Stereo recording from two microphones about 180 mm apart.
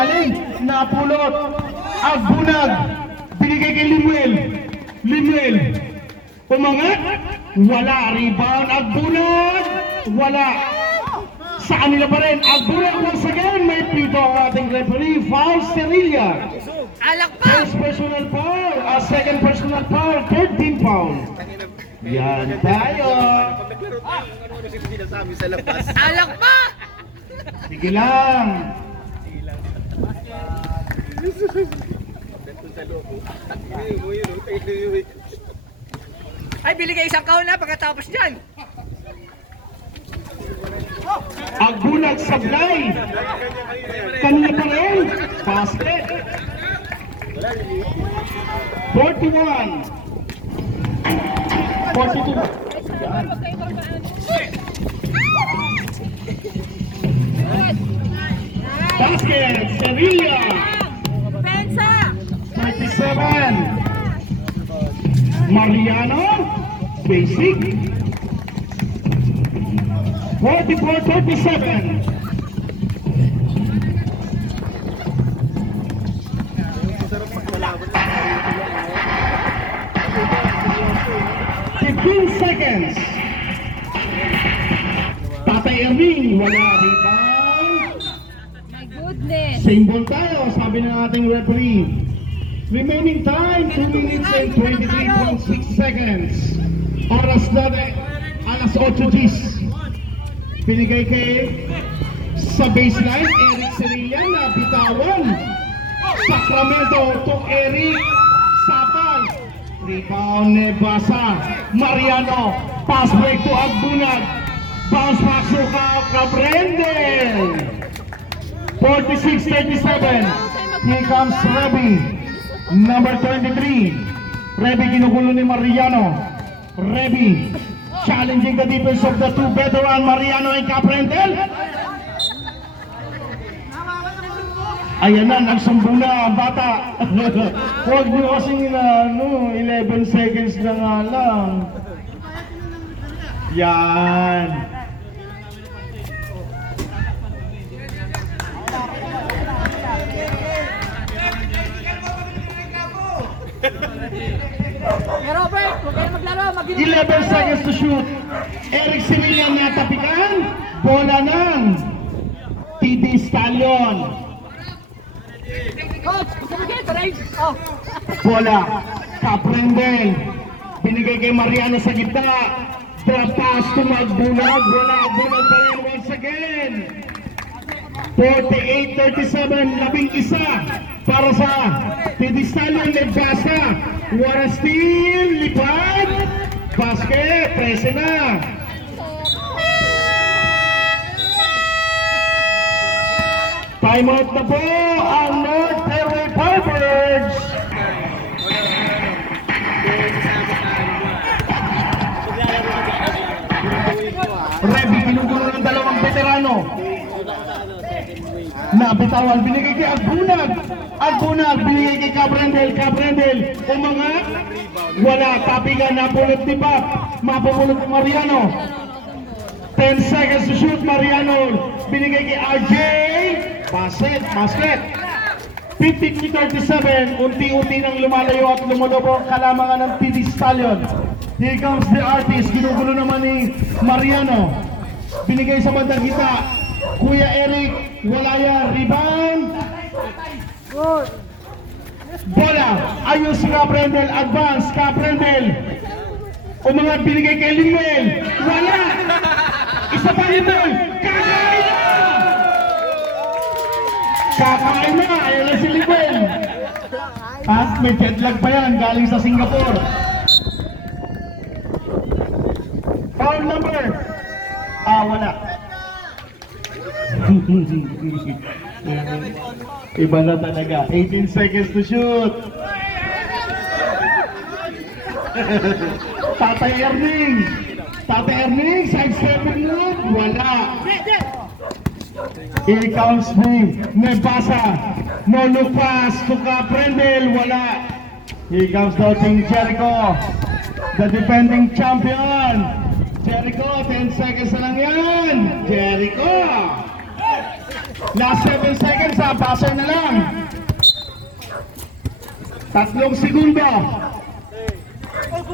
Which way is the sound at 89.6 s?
50° right (ahead or behind).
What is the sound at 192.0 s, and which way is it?
Civil defense siren, 5° right (ahead or behind).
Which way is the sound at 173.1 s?
60° left (ahead or behind).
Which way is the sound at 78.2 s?
25° right (ahead or behind).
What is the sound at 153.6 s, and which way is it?
Speech, 35° right (ahead or behind).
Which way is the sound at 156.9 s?
25° right (ahead or behind).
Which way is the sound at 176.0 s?
65° left (ahead or behind).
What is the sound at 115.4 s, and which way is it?
Speech, 35° left (ahead or behind).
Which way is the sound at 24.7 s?
70° right (ahead or behind).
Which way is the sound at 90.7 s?
35° right (ahead or behind).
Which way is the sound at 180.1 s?
40° left (ahead or behind).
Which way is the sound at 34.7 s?
70° right (ahead or behind).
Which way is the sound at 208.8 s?
25° right (ahead or behind).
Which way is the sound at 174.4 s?
20° left (ahead or behind).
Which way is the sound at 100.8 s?
40° right (ahead or behind).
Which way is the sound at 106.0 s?
60° left (ahead or behind).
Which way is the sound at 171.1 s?
45° left (ahead or behind).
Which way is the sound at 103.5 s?
55° left (ahead or behind).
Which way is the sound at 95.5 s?
45° right (ahead or behind).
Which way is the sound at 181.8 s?
60° left (ahead or behind).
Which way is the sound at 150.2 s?
25° right (ahead or behind).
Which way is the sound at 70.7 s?
55° left (ahead or behind).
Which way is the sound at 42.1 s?
40° left (ahead or behind).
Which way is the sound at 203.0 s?
5° right (ahead or behind).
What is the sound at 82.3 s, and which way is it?
Music, 35° right (ahead or behind).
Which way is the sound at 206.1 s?
20° right (ahead or behind).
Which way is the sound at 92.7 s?
45° right (ahead or behind).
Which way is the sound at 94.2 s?
45° left (ahead or behind).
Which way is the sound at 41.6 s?
65° left (ahead or behind).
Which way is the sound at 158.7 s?
45° right (ahead or behind).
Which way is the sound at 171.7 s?
30° left (ahead or behind).